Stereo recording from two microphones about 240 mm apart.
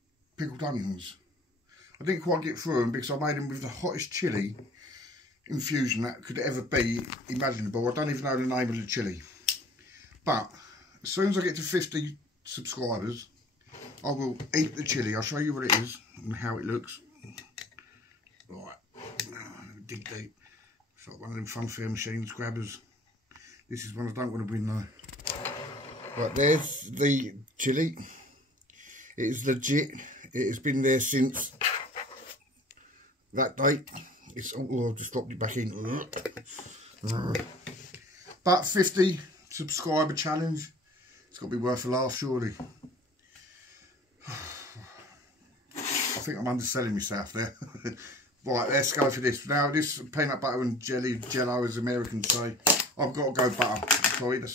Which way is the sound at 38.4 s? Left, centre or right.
Centre.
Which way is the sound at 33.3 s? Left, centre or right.
Right.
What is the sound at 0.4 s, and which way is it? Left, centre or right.
A man's voice, centre.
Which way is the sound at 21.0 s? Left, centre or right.
Centre.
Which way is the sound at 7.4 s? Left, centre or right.
Centre.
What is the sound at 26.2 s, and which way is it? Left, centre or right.
Speech, right.